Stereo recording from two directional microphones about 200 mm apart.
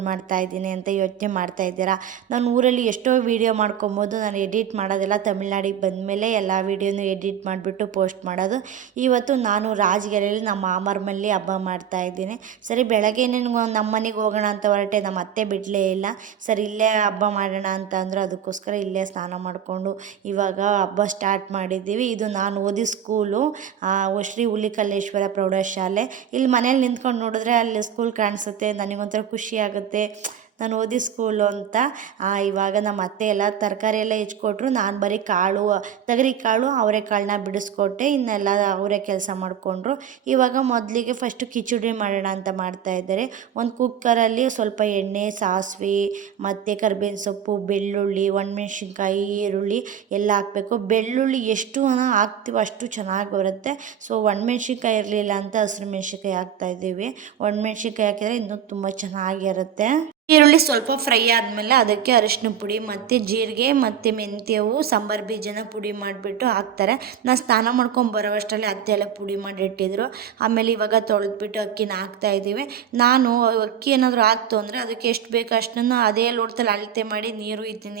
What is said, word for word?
ಮಾಡ್ತಾ ಇದ್ದೀನಿ ಅಂತ ಯೋಚನೆ ಮಾಡ್ತಾ ಇದ್ದೀರಾ. ನಾನು ಊರಲ್ಲಿ ಎಷ್ಟೋ ವೀಡಿಯೋ ಮಾಡ್ಕೊಬೋದು. ನಾನು ಎಡಿಟ್ ಮಾಡೋದೆಲ್ಲ ತಮಿಳ್ನಾಡಿಗೆ ಬಂದಮೇಲೆ ಎಲ್ಲ ವೀಡಿಯೋನು ಎಡಿಟ್ ಮಾಡಿಬಿಟ್ಟು ಪೋಸ್ಟ್ ಮಾಡೋದು. ಇವತ್ತು ನಾನು ರಾಜಗಿರಿಯಲ್ಲಿ ನಮ್ಮ ಮಾಮರ ಮನೇಲಿ ಹಬ್ಬ ಮಾಡ್ತಾಯಿದ್ದೀನಿ. ಸರಿ ಬೆಳಗ್ಗೆ ನಿನಗೆ ನಮ್ಮ ಮನೆಗೆ ಹೋಗೋಣ ಅಂತ ಹೊರಟೆ, ನಮ್ಮ ಅತ್ತೆ ಬಿಡಲೇ ಇಲ್ಲ. ಸರಿ ಇಲ್ಲೇ ಹಬ್ಬ ಮಾಡೋಣ ಅಂತ ಅಂದರು. ಅದಕ್ಕೋಸ್ಕರ ಇಲ್ಲೇ ಸ್ನಾನ ಮಾಡಿಕೊಂಡು ಇವಾಗ ಹಬ್ಬ ಸ್ಟಾರ್ಟ್ ಮಾಡಿದ್ದೀವಿ. ಇದು ನಾನು ಓದಿ ಸ್ಕೂಲು ಶ್ರೀ ಹುಲಿಕಲ್ಲೇಶ್ವರ ಪ್ರೌಢಶಾಲೆ. ಇಲ್ಲಿ ಮನೇಲಿ ನಿಂತ್ಕೊಂಡು ನೋಡಿದ್ರೆ ಅಲ್ಲಿ ಸ್ಕೂಲ್ ಕಾಣಿಸುತ್ತೆ. ನನಗೊಂಥರ ಖುಷಿ ಆಗುತ್ತೆ ನಾನು ಓದಿ ಸ್ಕೂಲು ಅಂತ. ಇವಾಗ ನಮ್ಮ ಅತ್ತೆ ಎಲ್ಲ ತರಕಾರಿ ಎಲ್ಲ ಹೆಚ್ಕೊಟ್ರು. ನಾನು ಬರೀ ಕಾಳು ತಗರಿ ಕಾಳು ಅವರೆಕಾಳನ್ನ ಬಿಡಿಸ್ಕೊಟ್ಟೆ. ಇನ್ನೆಲ್ಲ ಅವರೇ ಕೆಲಸ ಮಾಡಿಕೊಂಡ್ರು. ಇವಾಗ ಮೊದಲಿಗೆ ಫಸ್ಟು ಕಿಚಡಿ ಮಾಡೋಣ ಅಂತ ಮಾಡ್ತಾಯಿದ್ದಾರೆ. ಒಂದು ಕುಕ್ಕರಲ್ಲಿ ಸ್ವಲ್ಪ ಎಣ್ಣೆ, ಸಾಸಿವೆ ಮತ್ತು ಕರಿಬೇವಿನ ಸೊಪ್ಪು, ಬೆಳ್ಳುಳ್ಳಿ, ಒಣಮೆಣ್ಸಿನ್ಕಾಯಿ, ಈರುಳ್ಳಿ ಎಲ್ಲ ಹಾಕಬೇಕು. ಬೆಳ್ಳುಳ್ಳಿ ಎಷ್ಟು ಹಾಕ್ತೀವೋ ಅಷ್ಟು ಚೆನ್ನಾಗಿ ಬರುತ್ತೆ. ಸೊ ಒಣಮೆಣ್ಸಿನ್ಕಾಯಿ ಇರಲಿಲ್ಲ ಅಂತ ಹಸಿರು ಮೆಣ್ಸಿನ್ಕಾಯಿ ಹಾಕ್ತಾಯಿದ್ದೀವಿ. ಒಣಮೆಣ್ಸಿನ್ಕಾಯಿ ಹಾಕಿದರೆ ಇನ್ನೂ ತುಂಬ ಚೆನ್ನಾಗಿರುತ್ತೆ. ಈರುಳ್ಳಿ ಸ್ವಲ್ಪ ಫ್ರೈ ಆದಮೇಲೆ ಅದಕ್ಕೆ ಅರಿಶಿನ ಪುಡಿ ಮತ್ತು ಜೀರಿಗೆ ಮತ್ತು ಮೆಂತ್ಯವು ಸಾಂಬಾರು ಬೀಜನ ಪುಡಿ ಮಾಡಿಬಿಟ್ಟು ಹಾಕ್ತಾರೆ. ನಾನು ಸ್ನಾನ ಮಾಡ್ಕೊಂಡು ಬರೋವಷ್ಟರಲ್ಲಿ ಅತ್ತೆ ಎಲ್ಲ ಪುಡಿ ಮಾಡಿ ಇಟ್ಟಿದ್ರು. ಆಮೇಲೆ ಇವಾಗ ತೊಳೆದ್ಬಿಟ್ಟು ಅಕ್ಕಿನ ಹಾಕ್ತಾಯಿದ್ದೀವಿ. ನಾನು ಅಕ್ಕಿ ಏನಾದರೂ ಹಾಕ್ತು ಅಂದರೆ ಅದಕ್ಕೆ ಎಷ್ಟು ಬೇಕು ಅಷ್ಟನ್ನು ಅದೇ ಲೋಟದಲ್ಲಿ ಅಳತೆ ಮಾಡಿ ನೀರು ಇದ್ದೀನಿ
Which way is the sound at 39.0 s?
40° right (ahead or behind).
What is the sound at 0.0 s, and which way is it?
A woman's voice, 40° right (ahead or behind).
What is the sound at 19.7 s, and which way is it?
Speech, 35° right (ahead or behind).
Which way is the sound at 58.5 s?
40° right (ahead or behind).